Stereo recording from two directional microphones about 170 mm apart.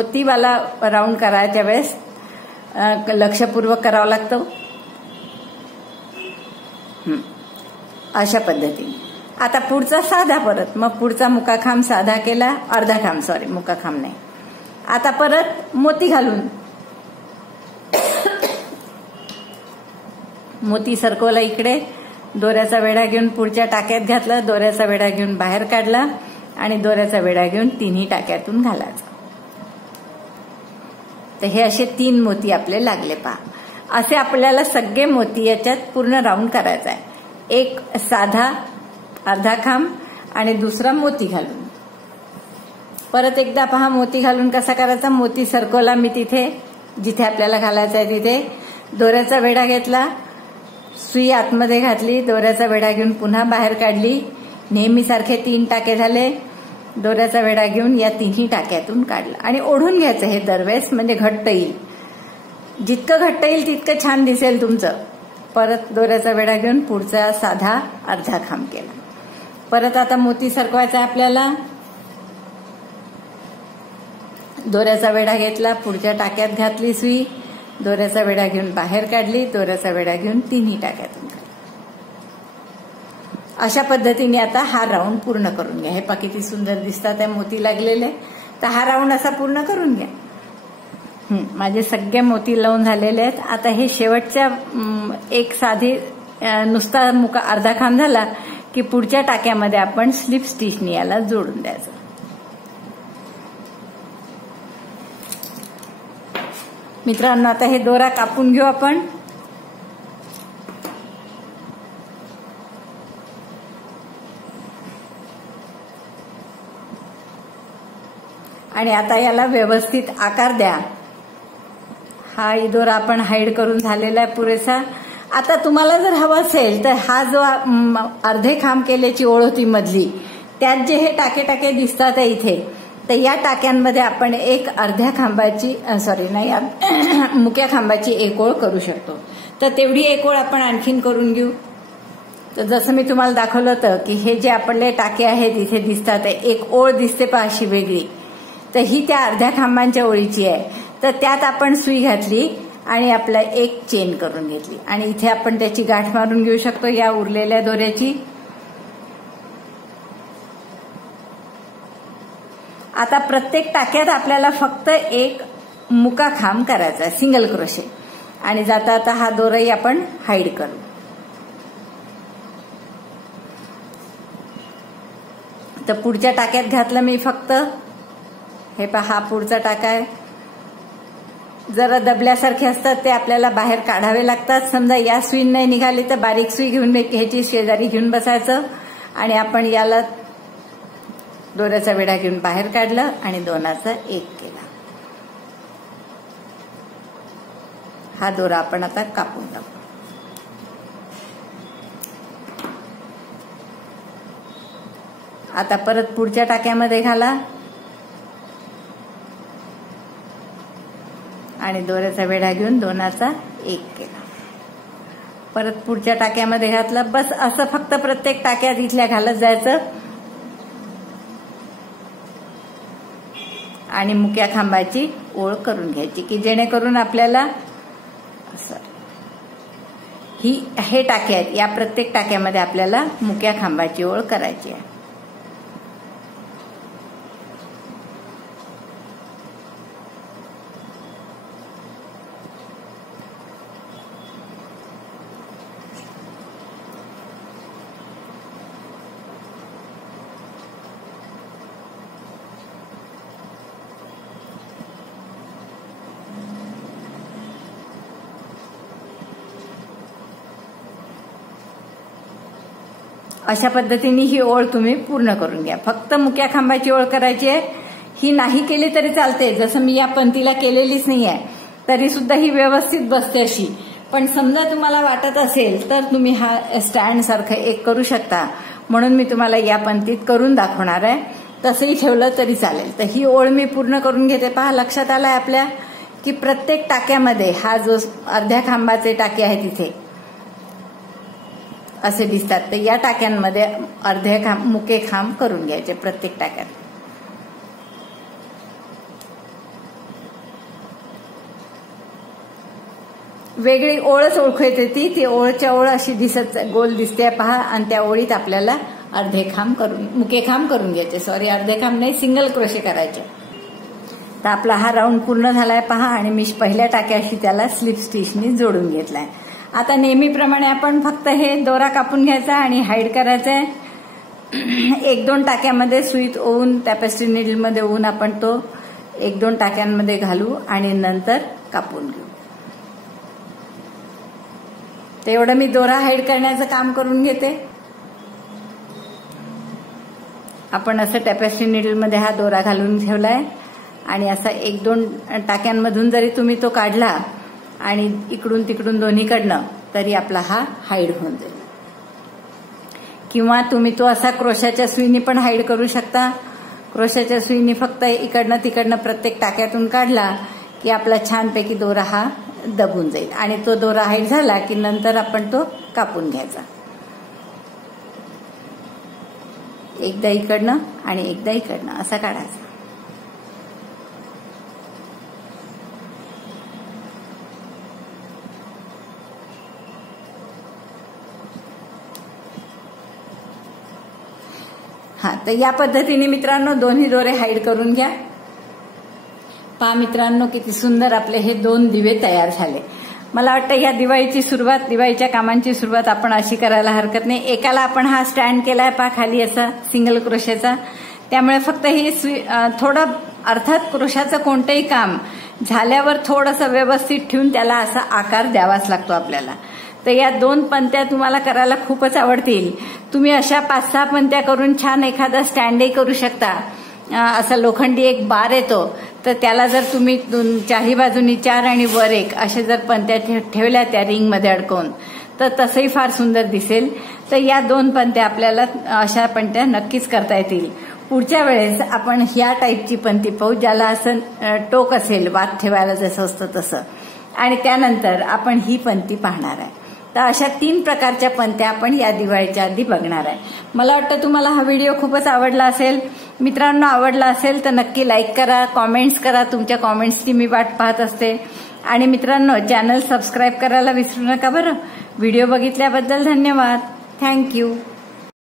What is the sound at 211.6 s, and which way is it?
A woman's voice, 10° left (ahead or behind).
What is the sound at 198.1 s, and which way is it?
A woman's voice, 15° left (ahead or behind).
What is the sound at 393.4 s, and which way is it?
A woman's voice, 15° left (ahead or behind).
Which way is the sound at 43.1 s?
20° left (ahead or behind).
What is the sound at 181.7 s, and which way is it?
A woman's voice, 15° left (ahead or behind).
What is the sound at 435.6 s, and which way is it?
A woman's voice, 15° left (ahead or behind).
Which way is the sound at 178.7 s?
15° left (ahead or behind).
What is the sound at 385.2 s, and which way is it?
A woman's voice, 20° left (ahead or behind).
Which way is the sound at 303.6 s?
15° left (ahead or behind).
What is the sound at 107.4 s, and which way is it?
A woman's voice, 15° left (ahead or behind).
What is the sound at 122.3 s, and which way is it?
A woman's voice, 10° left (ahead or behind).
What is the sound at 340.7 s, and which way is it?
A woman's voice, 10° left (ahead or behind).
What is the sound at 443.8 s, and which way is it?
A woman's voice, 30° left (ahead or behind).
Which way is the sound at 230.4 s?
10° left (ahead or behind).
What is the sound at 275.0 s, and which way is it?
A woman's voice, 35° left (ahead or behind).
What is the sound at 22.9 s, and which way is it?
A man's voice, 10° left (ahead or behind).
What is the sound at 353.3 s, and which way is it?
A woman's voice, 10° left (ahead or behind).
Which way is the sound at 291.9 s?
15° left (ahead or behind).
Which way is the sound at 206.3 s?
15° left (ahead or behind).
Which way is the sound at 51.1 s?
15° left (ahead or behind).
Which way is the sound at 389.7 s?
30° left (ahead or behind).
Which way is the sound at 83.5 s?
20° left (ahead or behind).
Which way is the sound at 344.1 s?
10° left (ahead or behind).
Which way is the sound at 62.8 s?
15° left (ahead or behind).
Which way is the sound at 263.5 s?
10° left (ahead or behind).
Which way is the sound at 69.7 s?
20° left (ahead or behind).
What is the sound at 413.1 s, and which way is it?
A woman's voice, 5° left (ahead or behind).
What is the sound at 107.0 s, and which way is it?
A woman's voice, 25° left (ahead or behind).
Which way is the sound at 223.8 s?
10° left (ahead or behind).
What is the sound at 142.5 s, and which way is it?
A woman's voice, 20° left (ahead or behind).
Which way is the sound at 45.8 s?
10° left (ahead or behind).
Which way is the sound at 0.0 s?
15° left (ahead or behind).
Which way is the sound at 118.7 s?
15° left (ahead or behind).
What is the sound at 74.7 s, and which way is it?
A woman's voice, 20° left (ahead or behind).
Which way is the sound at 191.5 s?
15° left (ahead or behind).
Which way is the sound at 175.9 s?
15° left (ahead or behind).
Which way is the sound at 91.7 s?
10° left (ahead or behind).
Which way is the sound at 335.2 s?
15° left (ahead or behind).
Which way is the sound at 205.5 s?
15° left (ahead or behind).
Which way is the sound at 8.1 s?
15° left (ahead or behind).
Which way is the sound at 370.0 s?
15° left (ahead or behind).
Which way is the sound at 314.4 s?
15° left (ahead or behind).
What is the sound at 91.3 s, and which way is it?
A woman's voice, 10° left (ahead or behind).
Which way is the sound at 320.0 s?
35° left (ahead or behind).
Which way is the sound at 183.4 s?
15° left (ahead or behind).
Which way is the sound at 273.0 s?
25° left (ahead or behind).